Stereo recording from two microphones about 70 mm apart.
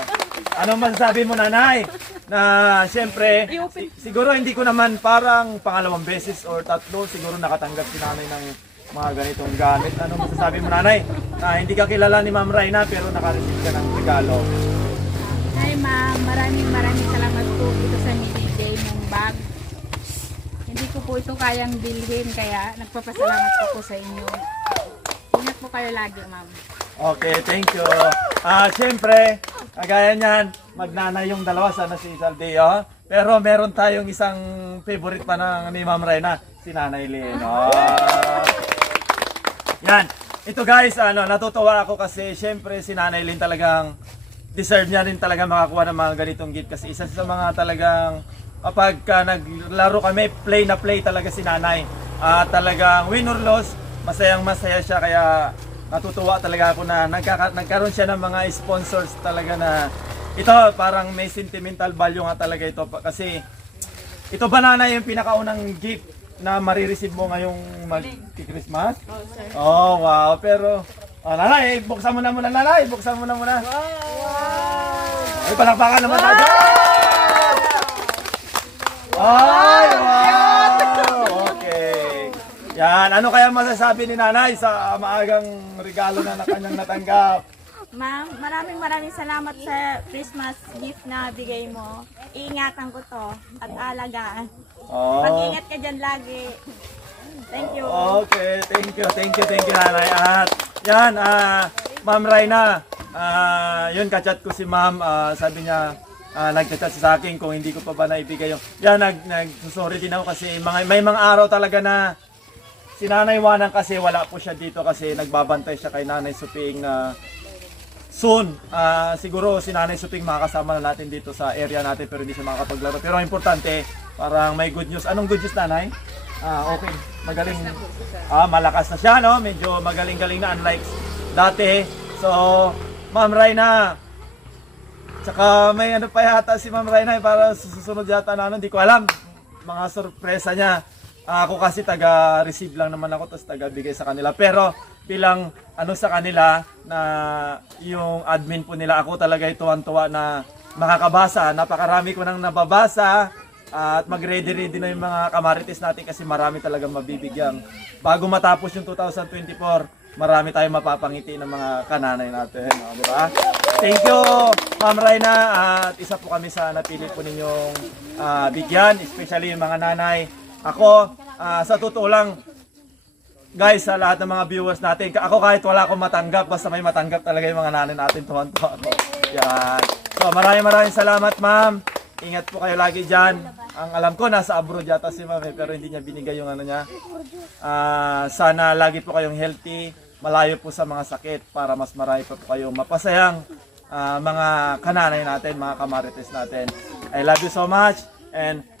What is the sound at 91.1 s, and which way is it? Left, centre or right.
Speech, left.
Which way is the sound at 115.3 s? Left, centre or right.
Left.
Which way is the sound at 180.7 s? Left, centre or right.
Left.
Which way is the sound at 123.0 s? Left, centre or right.
Left.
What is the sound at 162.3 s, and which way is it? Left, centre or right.
Speech, left.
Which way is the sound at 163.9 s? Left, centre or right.
Left.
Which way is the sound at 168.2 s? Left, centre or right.
Left.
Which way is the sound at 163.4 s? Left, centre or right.
Left.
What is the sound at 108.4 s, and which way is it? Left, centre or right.
Speech, left.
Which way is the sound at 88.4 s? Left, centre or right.
Left.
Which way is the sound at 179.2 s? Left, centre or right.
Left.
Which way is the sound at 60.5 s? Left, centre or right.
Left.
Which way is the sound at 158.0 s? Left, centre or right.
Left.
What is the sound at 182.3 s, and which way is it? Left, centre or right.
A man's voice, left.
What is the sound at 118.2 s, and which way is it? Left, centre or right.
Speech, left.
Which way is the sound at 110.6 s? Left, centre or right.
Left.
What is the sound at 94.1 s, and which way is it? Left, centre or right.
Speech, left.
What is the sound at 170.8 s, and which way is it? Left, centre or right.
A man's voice, left.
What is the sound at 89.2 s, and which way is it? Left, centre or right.
Speech, left.